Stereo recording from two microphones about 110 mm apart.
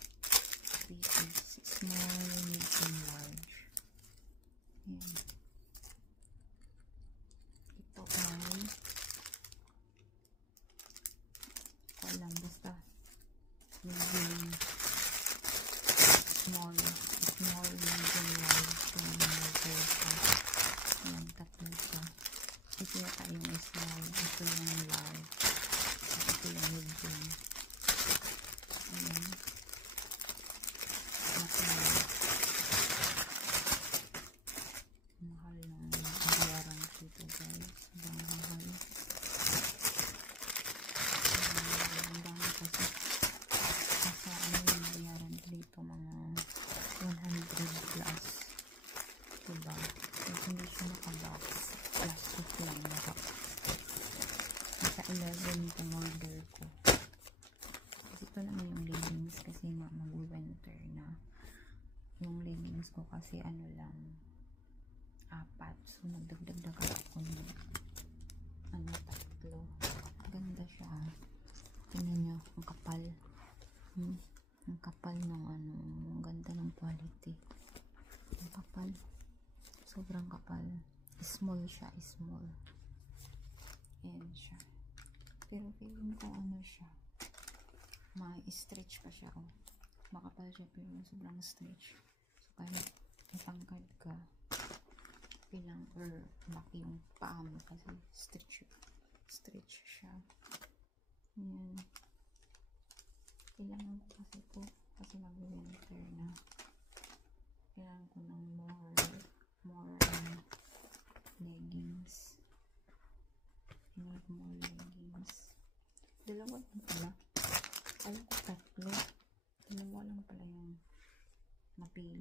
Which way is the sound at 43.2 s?
25° left (ahead or behind).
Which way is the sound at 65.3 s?
25° right (ahead or behind).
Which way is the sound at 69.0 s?
55° left (ahead or behind).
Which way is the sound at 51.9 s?
50° left (ahead or behind).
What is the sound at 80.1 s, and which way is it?
Speech, 30° right (ahead or behind).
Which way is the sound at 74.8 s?
25° right (ahead or behind).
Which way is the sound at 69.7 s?
35° left (ahead or behind).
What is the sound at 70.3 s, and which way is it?
Speech, 30° right (ahead or behind).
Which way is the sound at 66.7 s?
60° left (ahead or behind).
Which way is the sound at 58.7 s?
45° left (ahead or behind).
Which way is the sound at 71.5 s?
30° right (ahead or behind).